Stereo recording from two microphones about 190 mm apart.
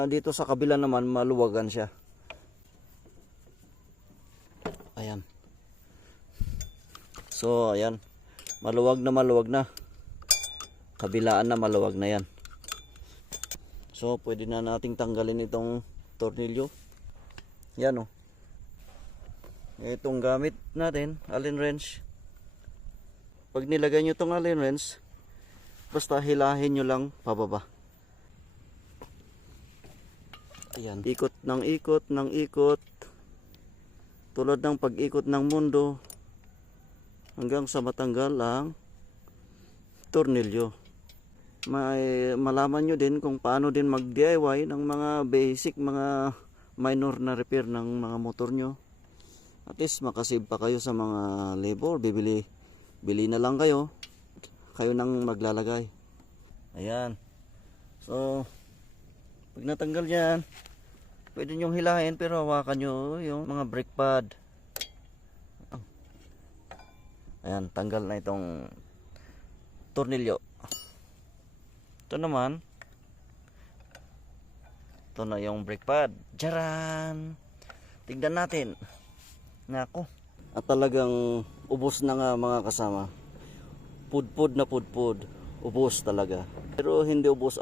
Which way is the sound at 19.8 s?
15° right (ahead or behind).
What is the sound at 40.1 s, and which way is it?
Speech, 10° left (ahead or behind).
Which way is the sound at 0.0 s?
15° left (ahead or behind).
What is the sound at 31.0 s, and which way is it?
Speech, 15° left (ahead or behind).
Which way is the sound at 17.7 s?
15° right (ahead or behind).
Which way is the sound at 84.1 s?
10° left (ahead or behind).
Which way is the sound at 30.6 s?
25° left (ahead or behind).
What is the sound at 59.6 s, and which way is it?
Speech, 5° left (ahead or behind).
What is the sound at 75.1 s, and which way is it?
A man's voice, centre (ahead or behind).